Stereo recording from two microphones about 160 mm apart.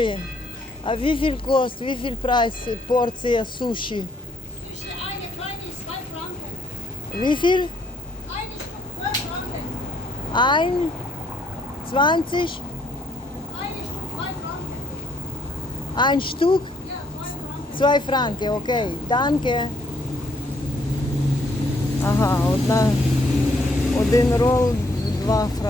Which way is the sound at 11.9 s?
30° left (ahead or behind).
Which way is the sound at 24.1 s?
20° left (ahead or behind).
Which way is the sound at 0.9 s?
35° left (ahead or behind).